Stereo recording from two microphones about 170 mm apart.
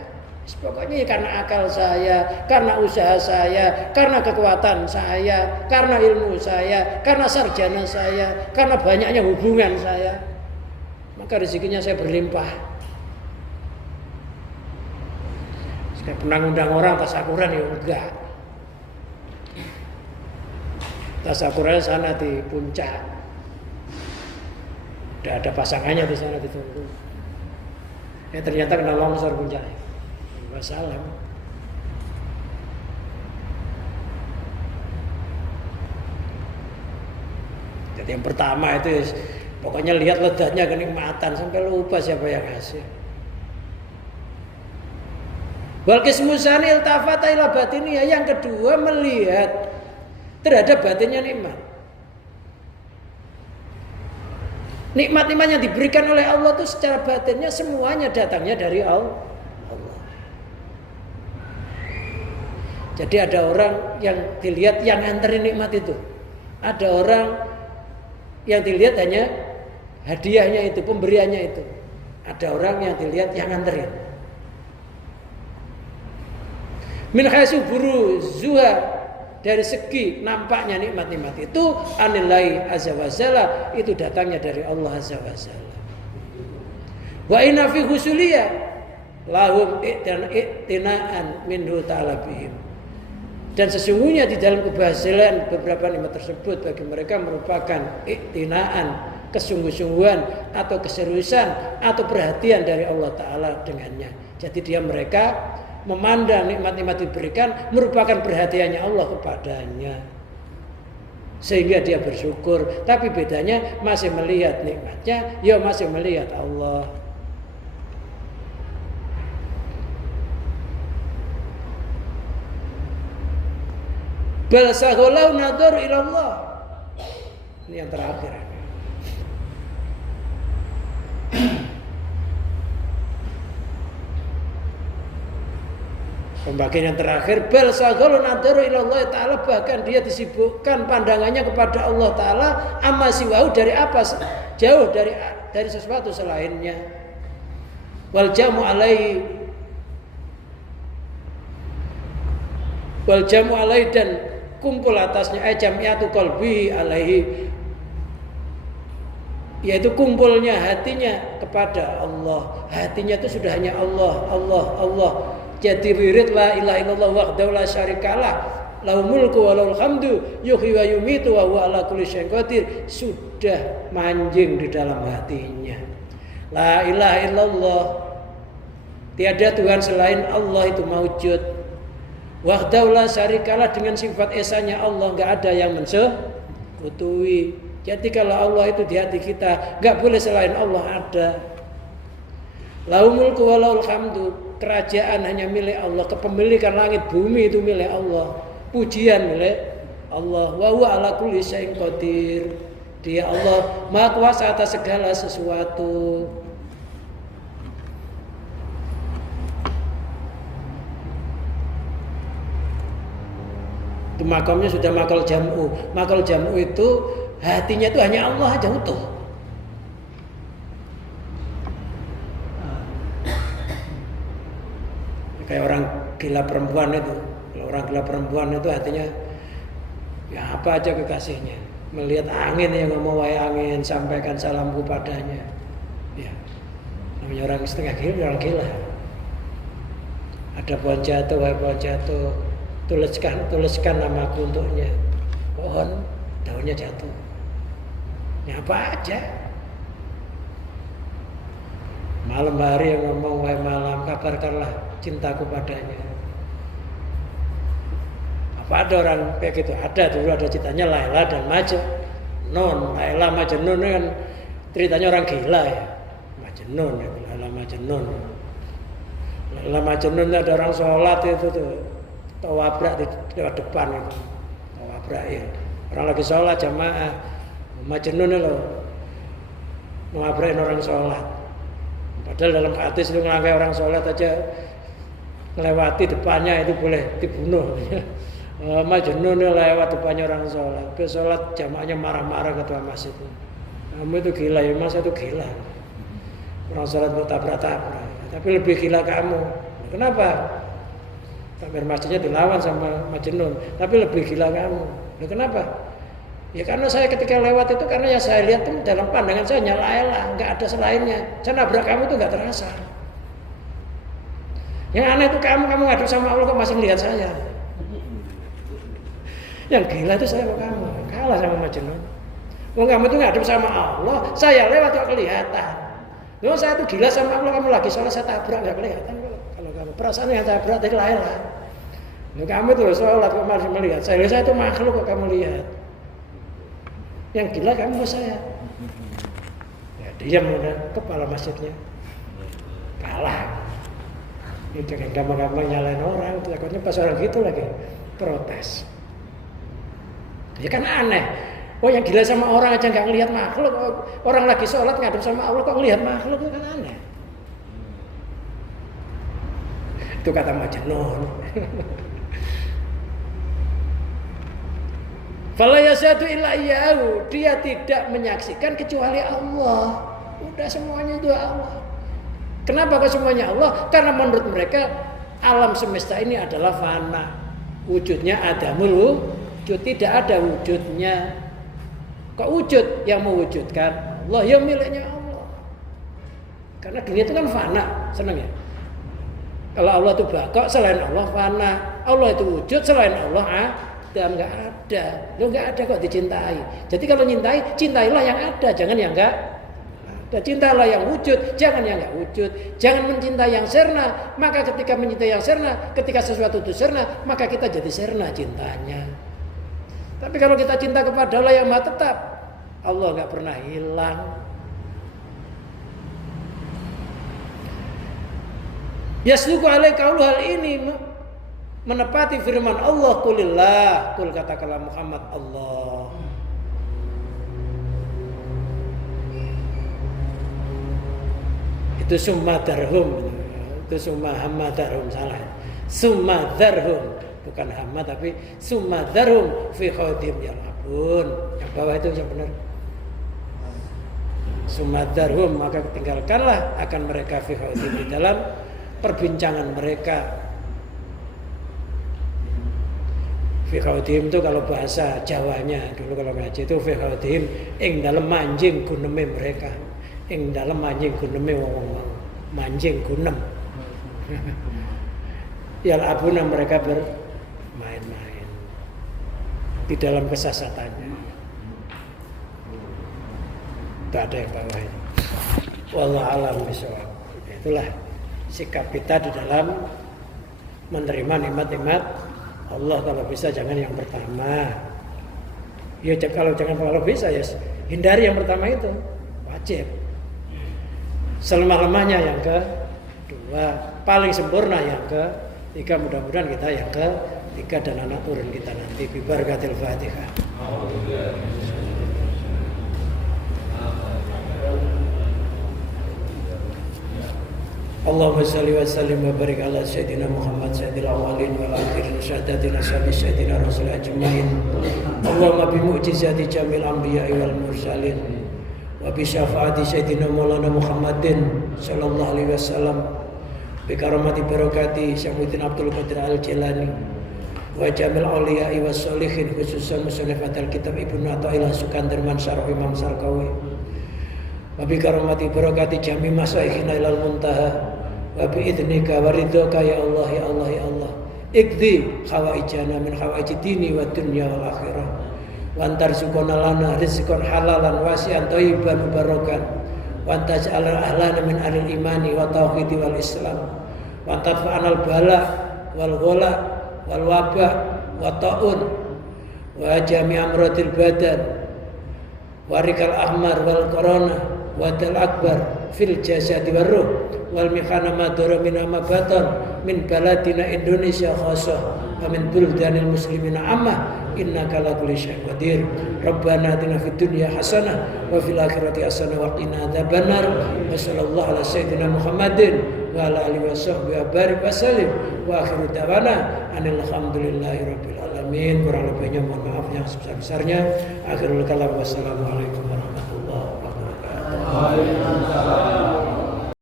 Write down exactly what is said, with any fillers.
Pokoknya karena akal saya, karena usaha saya, karena kekuatan saya, karena ilmu saya, karena sarjana saya, karena banyaknya hubungan saya, maka rezekinya saya berlimpah. Saya pernah ngundang orang tasyakuran ya enggak. Tasyakurannya sana di puncak. Udah ada pasangannya di sana ditunggu. Ya ternyata kena longsor puncaknya. Wassalam. Jadi yang pertama itu pokoknya lihat ledatnya kenikmatan sampai lupa siapa yang ngasih. Wal qismu tsani iltafata ila batiniya, yang kedua melihat terhadap batinnya nikmat. Nikmat-nikmat yang diberikan oleh Allah itu secara batinnya semuanya datangnya dari Allah. Jadi ada orang yang dilihat yang nganterin nikmat itu. Ada orang yang dilihat hanya hadiahnya itu, pemberiannya itu. Ada orang yang dilihat yang nganterin. Min haitsu buruzuha, dari segi nampaknya nikmat-nikmat itu anillahi azza wa jalla, itu datangnya dari Allah azza wa jalla. Wa inna fi husuliyah lahum i'tina'an minhu ta'ala bihim. Dan sesungguhnya di dalam keberhasilan beberapa nikmat tersebut bagi mereka merupakan iktinaan, kesungguh-sungguhan atau keseriusan atau perhatian dari Allah Ta'ala dengannya. Jadi dia mereka memandang nikmat-nikmat diberikan merupakan perhatiannya Allah kepadanya, sehingga dia bersyukur. Tapi bedanya masih melihat nikmatnya, ya masih melihat Allah. Bal saghalau nadhar ila Allah. Ini yang terakhir. Pembagian yang terakhir, bal saghalau nadhar ila Allah Ta'ala, bahkan dia disibukkan pandangannya kepada Allah Ta'ala amma siwahu, dari apa? Jauh dari dari sesuatu selainnya. Wal jamu alaihi wal jamu alaihi, dan kumpul atasnya, eh jami'atu qalbi alaihi, Yaitu kumpulnya hatinya kepada Allah. Hatinya itu sudah hanya Allah, Allah, Allah. Jadi wirid la ilaha illallah wahdahu la syarikalah, lahul mulku wa lahul hamdu, yuhyi wa yumitu wa huwa ala kulli syai'in qadir. Sudah manjing di dalam hatinya. La ilaha illallah, tiada Tuhan selain Allah itu maujud. Wahdahu la syarikalah, dengan sifat esanya Allah, enggak ada yang mensekutuwi. Jadi kalau Allah itu di hati kita, enggak boleh selain Allah ada. Lahul mulku wa lahul hamdu, kerajaan hanya milik Allah, kepemilikan langit bumi itu milik Allah, pujian milik Allah. Wa huwa ala kulli syai'in qadir, dia Allah Maha Kuasa atas segala sesuatu. Itu makamnya sudah makal jam'u. Makal jam'u itu hatinya itu hanya Allah aja utuh. Kayak orang gila perempuan itu. Kalau orang gila perempuan itu hatinya ya apa aja kekasihnya. Melihat angin yang ngomong wahai angin, sampaikan salamku padanya. Ya. Namanya orang setengah gila, orang gila. Ada pohon jatuh, wahai pohon jatuh, tuliskan tuliskan namaku untuknya. Pohon daunnya jatuh. Ya apa aja. Malam hari yang ngomong wahai malam, kabarkanlah cintaku padanya. Apa ada orang kayak gitu? Ada, dulu ada ceritanya Laila dan Majnun. Laila Majnun kan ceritanya orang gila ya. Majnun ya, Laila Majnun. Laila Majnun ada orang sholat itu tuh, tawabrak di depan itu. Tawabrak ya. Orang lagi sholat jamaah. Majnun loh. Tawabrakin orang sholat. Padahal dalam hadis itu ngelangkai orang sholat aja, melewati depannya itu boleh dibunuh. Majnun lewat depannya orang sholat, ke sholat jamaahnya marah-marah ketua masjid. Kamu itu gila ya, masa itu gila. Orang sholat mau tabrak-tabrak, tapi lebih gila kamu. Kenapa? Takmir masjidnya dilawan sama Majnun, tapi lebih gila kamu. Kenapa? Ya karena saya ketika lewat itu, karena ya saya lihat tuh dalam pandangan saya nyala elah, nggak ada selainnya. Saya nabrak kamu tuh nggak terasa. Yang aneh itu kamu, kamu ngadu sama Allah kok masih lihat saya. Yang gila itu saya kok kamu, kalah sama Majnun. Wong kamu tuh ngadu sama Allah, saya lewat kok kelihatan. Loh saya tuh gila sama Allah, kamu lagi soalnya saya tabrak nggak kelihatan kalau kamu. Perasaan yang tabrak tadi lain-lain. Loh kamu tuh sholat kok masih melihat. Saya lihat saya tuh makhluk kok kamu lihat. Yang gila kamu saya. Ya diam udah kepala masjidnya. Kalah. Ini jangan gampang-gampang nyalain orang, takutnya pas orang gitu lagi protes. Ya kan aneh. Oh yang gila sama orang aja nggak ngelihat makhluk, orang lagi sholat ngadep sama Allah kok ngelihat makhluk, itu kan aneh. Itu kata Majnun. Fala yashhadu illa iyyahu, dia tidak menyaksikan kecuali Allah. Udah semuanya itu Allah. Kenapa kok semuanya Allah? Karena menurut mereka alam semesta ini adalah fana. Wujudnya adamul wujud, tidak ada wujudnya. Kok wujud yang mewujudkan Allah, yang miliknya Allah. Karena dunia itu kan fana, senang ya. Kalau Allah itu baqo, selain Allah fana. Allah itu wujud, selain Allah ah, dan nggak ada. Lo nggak ada kok dicintai. Jadi kalau nyintai, cintailah yang ada, jangan yang nggak ada. Cintailah yang wujud, jangan yang nggak wujud. Jangan mencintai yang serna. Maka ketika mencintai yang serna, ketika sesuatu itu serna, maka kita jadi serna cintanya. Tapi kalau kita cinta kepada Allah yang maha tetap, Allah nggak pernah hilang. Yasluku alaika hal ini menepati firman Allah, qulillah, qul katakanlah Muhammad Allah. Itu summa darhum, itu summa hamma darhum, salah. Summa darhum, bukan hamma tapi summa darhum fi khawdim yal'abun. Yang bawah itu yang benar. Summa darhum, maka tinggalkanlah akan mereka fi khawdim, di dalam perbincangan mereka. Fi khawdim itu kalau bahasa Jawanya dulu kalau ngaji itu fi khawdim ing dalam manjing guneme mereka. Ing dalam manjing guneme wong manjing gunem. Yang abuna mereka bermain-main di dalam kesesatannya. Tak ada yang bawah ini. Wallahu a'lam bishawab. Itulah sikap kita di dalam menerima nikmat-nikmat Allah. Kalau bisa jangan yang pertama. Ya kalau jangan kalau bisa ya hindari yang pertama itu. Wajib. Selemah-lemahnya yang kedua, paling sempurna yang ketiga, mudah-mudahan kita yang ketiga dan anak turun kita nanti bi barakatil Fatihah. Allahumma shalli wa sallim wa barik ala sayyidina Muhammad sayyidil awwalin wal akhirin syahadatina sabi sayyidina rasul ajmain. Allahumma bi mu'jizati jamil anbiya'i wal mursalin wa bi syafaati sayyidina Maulana Muhammadin sallallahu alaihi wasallam, bi karamati barakati Syaikhudin Abdul Qadir Al-Jilani wa jamil auliya'i was sholihin, khususan musannifat al-kitab Ibnu Athaillah Sukandarman Syarah Imam Sarkawi, wa bi karamati barakati jami masaikhina ilal muntaha wa bi idnika wa ridhoka ya Allah ya Allah ya Allah, ikdi khawaijana min khawaiji dini wa dunya wal akhirah, wa antarzuqana lana rizqan halalan wasi'an thayyiban mubarakan, wa antaj'al ahlana min ahlil imani wa tauhidi wal islam, wa tadfa'anal bala wal ghala wal wabah wa ta'un wa jami' amradil badan wa rikal ahmar wal corona wa dal akbar fil jasadi war ruh wal mikhana madara min amabatan min baladina Indonesia khasah wa min buldanil muslimina amma innaka la kulli syai'in qadir. Rabbana atina fid dunya hasanah wa fil akhirati hasanah wa qina adzabannar. Wa sallallahu ala sayyidina Muhammadin wa ala alihi wa sahbihi wa barik wa sallim wa akhiru da'wana alhamdulillahi rabbil alamin. Kurang lebihnya mohon maaf yang sebesar-besarnya. Akhirul kalam, wassalamualaikum warahmatullahi wabarakatuh. Waalaikumsalam.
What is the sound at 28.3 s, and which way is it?
A man's voice, 60° right (ahead or behind).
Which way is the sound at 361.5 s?
70° right (ahead or behind).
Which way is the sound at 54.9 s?
60° right (ahead or behind).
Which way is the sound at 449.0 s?
65° right (ahead or behind).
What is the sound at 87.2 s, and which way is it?
A man's voice, 60° right (ahead or behind).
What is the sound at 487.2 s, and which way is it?
Speech, 70° right (ahead or behind).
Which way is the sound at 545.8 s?
45° right (ahead or behind).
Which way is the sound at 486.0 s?
60° right (ahead or behind).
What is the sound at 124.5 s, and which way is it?
A man's voice, 60° right (ahead or behind).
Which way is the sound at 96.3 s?
60° right (ahead or behind).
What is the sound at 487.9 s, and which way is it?
Speech, 60° right (ahead or behind).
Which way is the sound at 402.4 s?
65° right (ahead or behind).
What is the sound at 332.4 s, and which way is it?
A man's voice, 60° right (ahead or behind).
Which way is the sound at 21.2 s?
60° right (ahead or behind).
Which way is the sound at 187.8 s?
60° right (ahead or behind).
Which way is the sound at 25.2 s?
60° right (ahead or behind).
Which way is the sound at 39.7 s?
60° right (ahead or behind).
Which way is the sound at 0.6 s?
55° right (ahead or behind).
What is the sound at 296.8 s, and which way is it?
A woman's voice, 55° right (ahead or behind).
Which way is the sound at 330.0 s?
55° right (ahead or behind).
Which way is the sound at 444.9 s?
65° right (ahead or behind).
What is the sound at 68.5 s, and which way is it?
A man's voice, 60° right (ahead or behind).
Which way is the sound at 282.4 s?
60° right (ahead or behind).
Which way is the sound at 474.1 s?
65° right (ahead or behind).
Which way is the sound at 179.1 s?
60° right (ahead or behind).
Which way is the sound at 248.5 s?
60° right (ahead or behind).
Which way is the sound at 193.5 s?
60° right (ahead or behind).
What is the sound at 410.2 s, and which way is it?
A man's voice, 60° right (ahead or behind).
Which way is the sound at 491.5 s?
60° right (ahead or behind).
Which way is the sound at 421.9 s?
65° right (ahead or behind).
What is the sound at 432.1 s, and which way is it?
A man's voice, 65° right (ahead or behind).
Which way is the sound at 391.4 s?
70° right (ahead or behind).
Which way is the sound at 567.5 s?
45° right (ahead or behind).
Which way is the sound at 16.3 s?
60° right (ahead or behind).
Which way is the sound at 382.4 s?
65° right (ahead or behind).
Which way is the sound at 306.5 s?
55° right (ahead or behind).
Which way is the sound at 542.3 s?
50° right (ahead or behind).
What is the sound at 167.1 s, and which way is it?
A man's voice, 60° right (ahead or behind).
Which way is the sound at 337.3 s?
60° right (ahead or behind).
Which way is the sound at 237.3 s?
60° right (ahead or behind).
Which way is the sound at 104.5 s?
65° right (ahead or behind).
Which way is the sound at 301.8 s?
60° right (ahead or behind).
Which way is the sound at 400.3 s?
65° right (ahead or behind).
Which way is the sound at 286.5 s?
65° right (ahead or behind).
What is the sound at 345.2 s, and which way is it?
A man's voice, 65° right (ahead or behind).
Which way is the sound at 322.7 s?
60° right (ahead or behind).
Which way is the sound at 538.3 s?
45° right (ahead or behind).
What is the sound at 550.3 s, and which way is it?
A man's voice, 45° right (ahead or behind).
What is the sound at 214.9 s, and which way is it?
A man's voice, 60° right (ahead or behind).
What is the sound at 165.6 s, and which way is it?
A woman's voice, 60° right (ahead or behind).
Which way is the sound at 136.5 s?
60° right (ahead or behind).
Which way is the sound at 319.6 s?
60° right (ahead or behind).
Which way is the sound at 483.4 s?
55° right (ahead or behind).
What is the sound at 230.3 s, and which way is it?
A man's voice, 60° right (ahead or behind).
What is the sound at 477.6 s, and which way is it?
Speech, 55° right (ahead or behind).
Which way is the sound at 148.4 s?
60° right (ahead or behind).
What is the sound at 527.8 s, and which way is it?
A man's voice, 45° right (ahead or behind).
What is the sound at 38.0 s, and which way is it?
A man's voice, 60° right (ahead or behind).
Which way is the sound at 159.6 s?
60° right (ahead or behind).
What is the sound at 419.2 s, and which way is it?
A man's voice, 65° right (ahead or behind).